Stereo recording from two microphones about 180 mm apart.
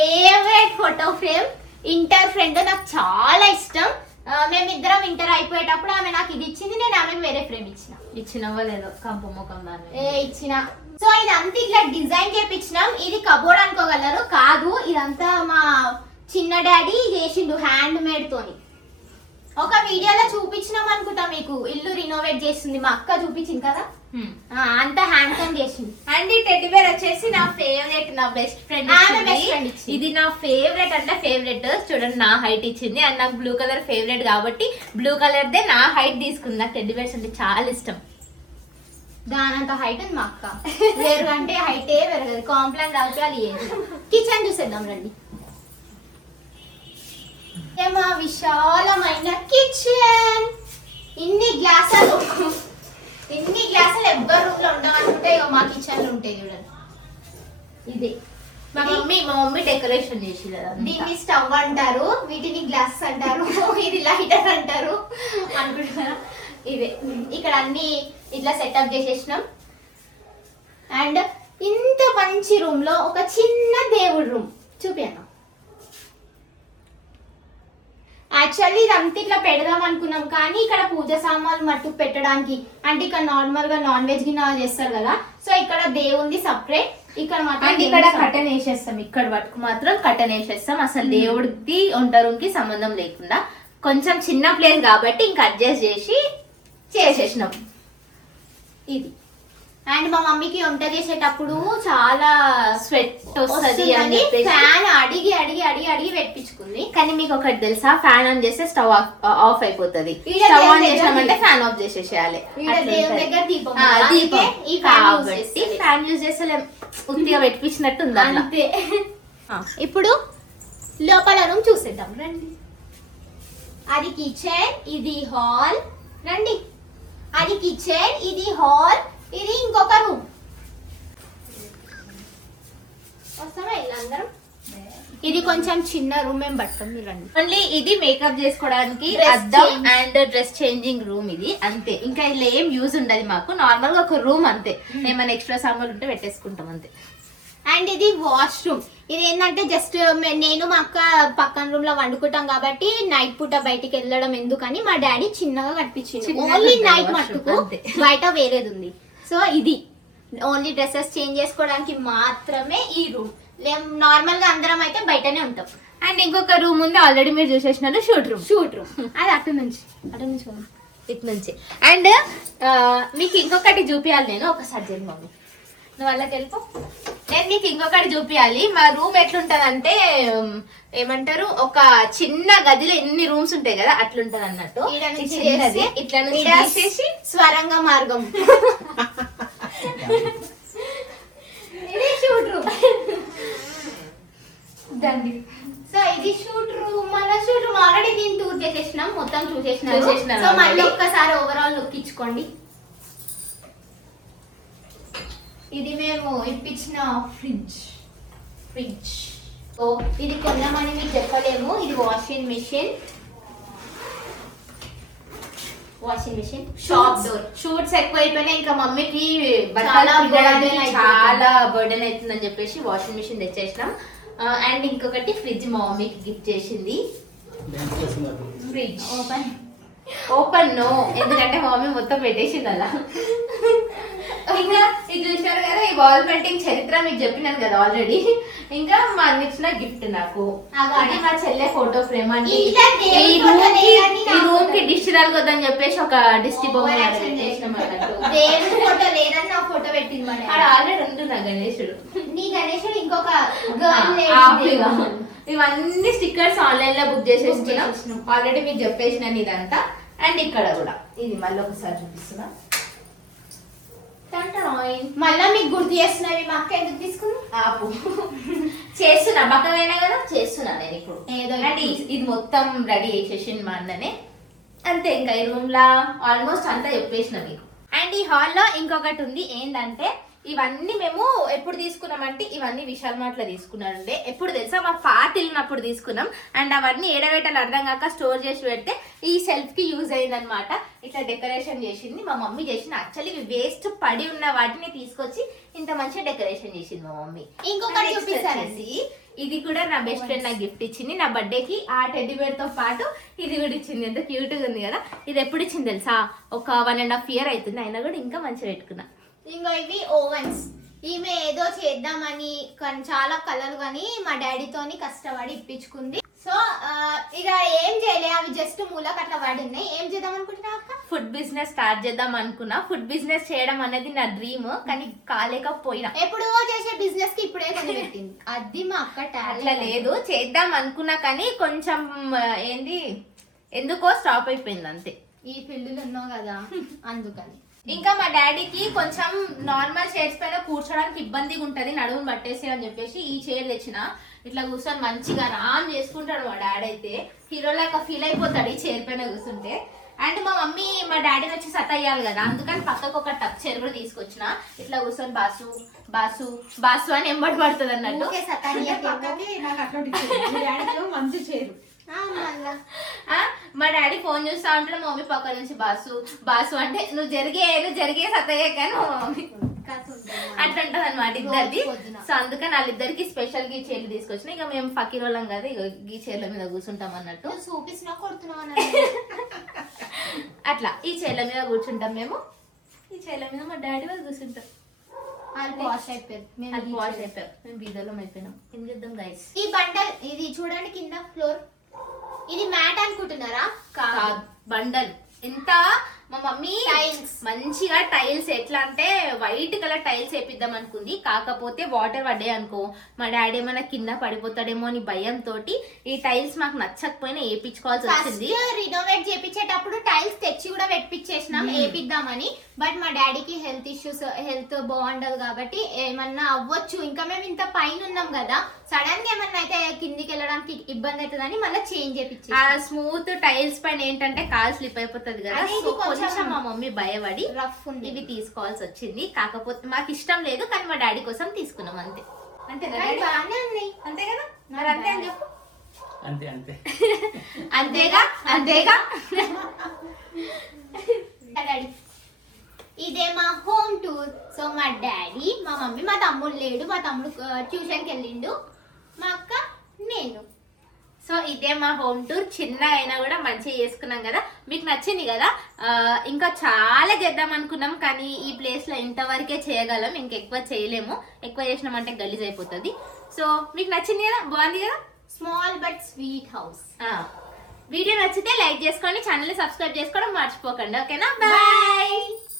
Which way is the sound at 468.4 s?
Centre (ahead or behind).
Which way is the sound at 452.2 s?
Centre (ahead or behind).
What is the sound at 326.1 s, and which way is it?
A woman's voice, 20° right (ahead or behind).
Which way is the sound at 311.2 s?
Centre (ahead or behind).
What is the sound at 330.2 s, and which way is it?
A child's voice, 5° right (ahead or behind).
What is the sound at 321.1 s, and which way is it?
A child's voice, 5° right (ahead or behind).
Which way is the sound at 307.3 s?
5° right (ahead or behind).